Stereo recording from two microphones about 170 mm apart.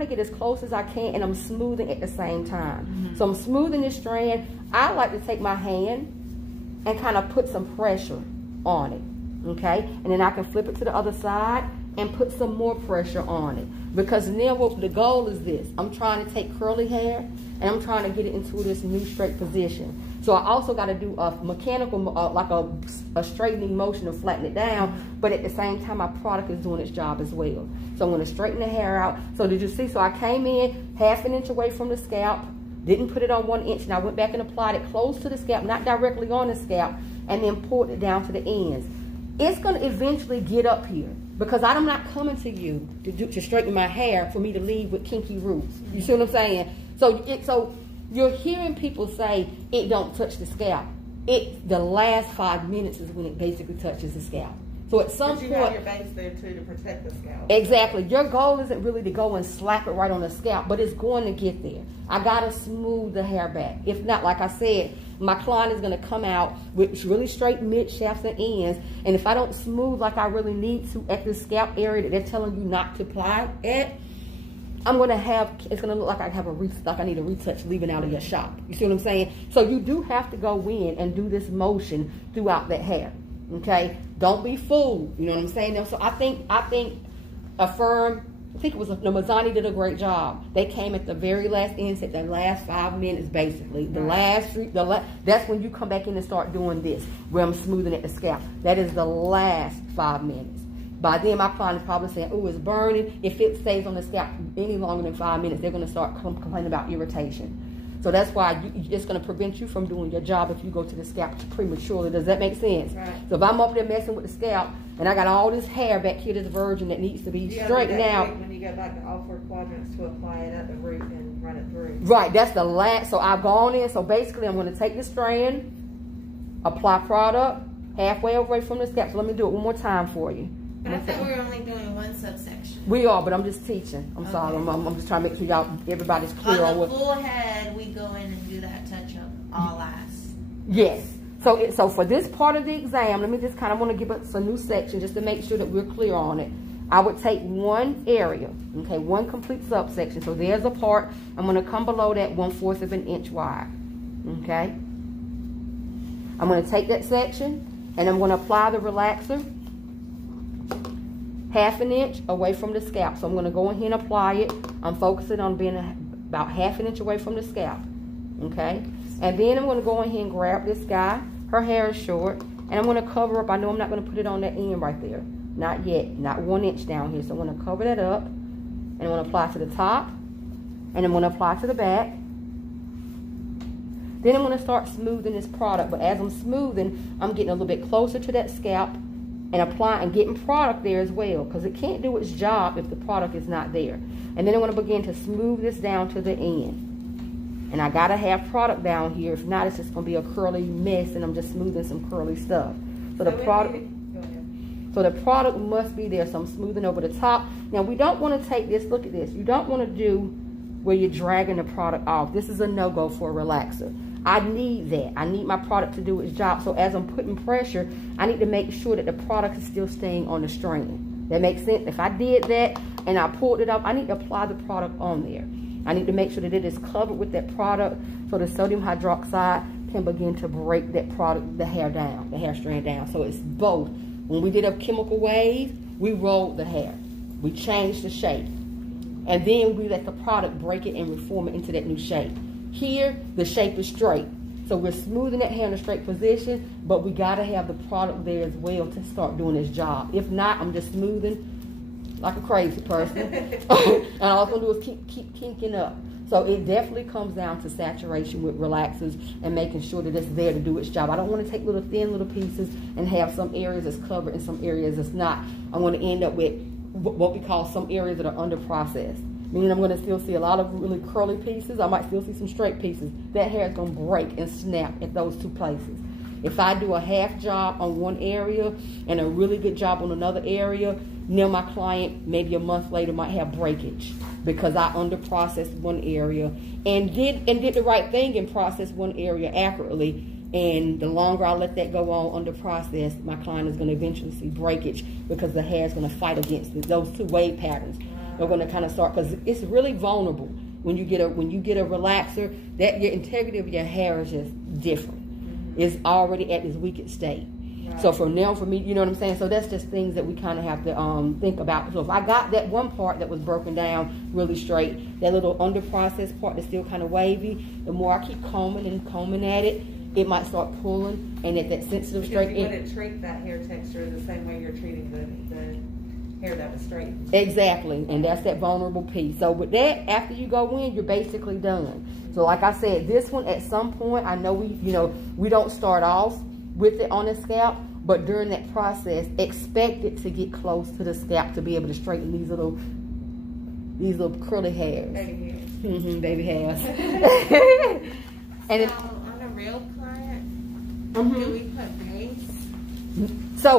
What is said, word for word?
Make it as close as I can, and I'm smoothing at the same time. Mm-hmm. So I'm smoothing this strand. I like to take my hand and kind of put some pressure on it, okay? And then I can flip it to the other side and put some more pressure on it. Because then what the goal is this. I'm trying to take curly hair and I'm trying to get it into this new straight position. So I also got to do a mechanical, uh, like a, a straightening motion to flatten it down, but at the same time, my product is doing its job as well. So I'm going to straighten the hair out. So did you see? So I came in half an inch away from the scalp, didn't put it on one inch, and I went back and applied it close to the scalp, not directly on the scalp, and then pulled it down to the ends. It's going to eventually get up here because I'm not coming to you to, do, to straighten my hair for me to leave with kinky roots. You see what I'm saying? So it, so. You're hearing people say it don't touch the scalp. It the last five minutes is when it basically touches the scalp. So at some but you point, have your base there too to protect the scalp. Exactly. Your goal isn't really to go and slap it right on the scalp, but it's going to get there. I gotta smooth the hair back. If not, like I said, my client is gonna come out with really straight mid shafts and ends, and if I don't smooth like I really need to at the scalp area that they're telling you not to apply at, I'm gonna have, it's gonna look like I have a, re, like I need a retouch leaving out of your shop. You see what I'm saying? So you do have to go in and do this motion throughout that hair, okay? Don't be fooled, you know what I'm saying? So I think, I think a firm, I think it was, no, Mazzani did a great job. They came at the very last end, said the last five minutes basically. The last, the la that's when you come back in and start doing this, where I'm smoothing at the scalp. That is the last five minutes. By then, my client is probably saying, oh, it's burning. If it stays on the scalp any longer than five minutes, they're going to start complaining about irritation. So that's why you, it's going to prevent you from doing your job if you go to the scalp prematurely. Does that make sense? Right. So if I'm up there messing with the scalp, and I got all this hair back here, this virgin that needs to be you straightened out. When you go back to all four quadrants to apply it at the root and run it through. Right, that's the last. So I've gone in. So basically, I'm going to take the strand, apply product halfway away from the scalp. So let me do it one more time for you. But I thought we were only doing one subsection. We are, but I'm just teaching. I'm okay. sorry. I'm, I'm just trying to make sure y'all, everybody's clear on, on what. On the full head, we go in and do that touch-up all last. Yes. So, it, so for this part of the exam, let me just kind of want to give us a new section just to make sure that we're clear on it. I would take one area, okay, one complete subsection. So there's a part. I'm going to come below that one-fourth of an inch wide, okay? I'm going to take that section, and I'm going to apply the relaxer half an inch away from the scalp. So I'm going to go ahead and apply it. I'm focusing on being a, about half an inch away from the scalp. Okay? And then I'm going to go ahead and grab this guy. Her hair is short. And I'm going to cover up. I know I'm not going to put it on that end right there. Not yet. Not one inch down here. So I'm going to cover that up. And I'm going to apply to the top. And I'm going to apply to the back. Then I'm going to start smoothing this product. But as I'm smoothing, I'm getting a little bit closer to that scalp and applying and getting product there as well. Because it can't do its job if the product is not there. And then I'm going to begin to smooth this down to the end. And I got to have product down here. If not, it's just going to be a curly mess. And I'm just smoothing some curly stuff. So the product... So the product must be there. So I'm smoothing over the top. Now we don't want to take this, look at this. You don't want to do where you're dragging the product off. This is a no-go for a relaxer. I need that. I need my product to do its job. So as I'm putting pressure, I need to make sure that the product is still staying on the strand. That makes sense? If I did that and I pulled it up, I need to apply the product on there. I need to make sure that it is covered with that product so the sodium hydroxide can begin to break that product, the hair down, the hair strand down. So it's both. When we did a chemical wave, we rolled the hair. We changed the shape. And then we let the product break it and reform it into that new shape. Here, the shape is straight. So we're smoothing that hair in a straight position, but we got to have the product there as well to start doing its job. If not, I'm just smoothing like a crazy person. And all I'm going to do is keep, keep kinking up. So it definitely comes down to saturation with relaxers and making sure that it's there to do its job. I don't want to take little thin little pieces and have some areas that's covered and some areas that's not. I want to end up with what we call some areas that are under processed. Meaning I'm going to still see a lot of really curly pieces. I might still see some straight pieces. That hair is going to break and snap at those two places. If I do a half job on one area and a really good job on another area, now my client maybe a month later might have breakage because I under-processed one area and did and did the right thing and processed one area accurately. And the longer I let that go on under-process, my client is going to eventually see breakage because the hair is going to fight against it. Those two wave patterns are going to kind of start because it's really vulnerable when you get a when you get a relaxer. That your integrity of your hair is just different. It's already at its weakest state. Right. So from now, for me, you know what I'm saying? So that's just things that we kind of have to um, think about. So if I got that one part that was broken down really straight, that little under-processed part that's still kind of wavy, the more I keep combing and combing at it, it might start pulling, and at that sensitive because straight... Because you wouldn't treat that hair texture the same way you're treating the, the hair that was straight. Exactly, and that's that vulnerable piece. So with that, after you go in, you're basically done. So like I said, this one at some point, I know we, you know, we don't start off with it on the scalp, but during that process, expect it to get close to the scalp to be able to straighten these little, these little curly hairs. Baby hairs. Mm-hmm, baby hairs. And so, it, on a real client, mm-hmm. do we put base? So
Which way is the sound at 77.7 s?
45° right (ahead or behind).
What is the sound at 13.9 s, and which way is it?
Speech, 20° right (ahead or behind).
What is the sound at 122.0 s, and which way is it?
Speech, 20° right (ahead or behind).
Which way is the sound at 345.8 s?
45° right (ahead or behind).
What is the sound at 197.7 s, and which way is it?
A woman's voice, 5° right (ahead or behind).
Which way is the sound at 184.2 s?
10° right (ahead or behind).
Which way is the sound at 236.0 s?
40° right (ahead or behind).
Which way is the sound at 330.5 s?
25° right (ahead or behind).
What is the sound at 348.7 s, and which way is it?
A woman's voice, centre (ahead or behind).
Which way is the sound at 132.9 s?
10° right (ahead or behind).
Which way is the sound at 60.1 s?
20° right (ahead or behind).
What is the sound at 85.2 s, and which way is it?
A woman's voice, 50° right (ahead or behind).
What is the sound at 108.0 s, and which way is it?
A woman's voice, 20° right (ahead or behind).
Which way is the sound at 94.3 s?
30° right (ahead or behind).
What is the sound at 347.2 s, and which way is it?
Laughter, 15° right (ahead or behind).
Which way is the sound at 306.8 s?
40° right (ahead or behind).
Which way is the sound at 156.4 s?
15° right (ahead or behind).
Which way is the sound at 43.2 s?
50° right (ahead or behind).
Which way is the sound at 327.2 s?
45° right (ahead or behind).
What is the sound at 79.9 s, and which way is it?
A woman's voice, 15° right (ahead or behind).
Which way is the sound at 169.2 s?
5° right (ahead or behind).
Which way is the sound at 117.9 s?
25° right (ahead or behind).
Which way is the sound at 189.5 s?
5° right (ahead or behind).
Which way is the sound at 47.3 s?
25° right (ahead or behind).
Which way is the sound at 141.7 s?
15° right (ahead or behind).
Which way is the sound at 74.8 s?
20° right (ahead or behind).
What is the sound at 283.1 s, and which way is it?
A woman's voice, 30° right (ahead or behind).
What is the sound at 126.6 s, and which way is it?
Speech, 10° right (ahead or behind).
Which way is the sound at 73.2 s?
50° right (ahead or behind).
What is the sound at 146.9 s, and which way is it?
A woman's voice, 10° right (ahead or behind).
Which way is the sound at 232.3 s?
35° right (ahead or behind).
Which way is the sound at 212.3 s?
10° right (ahead or behind).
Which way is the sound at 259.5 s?
25° right (ahead or behind).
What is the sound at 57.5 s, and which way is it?
A woman's voice, 30° right (ahead or behind).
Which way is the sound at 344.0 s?
20° right (ahead or behind).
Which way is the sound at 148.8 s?
25° right (ahead or behind).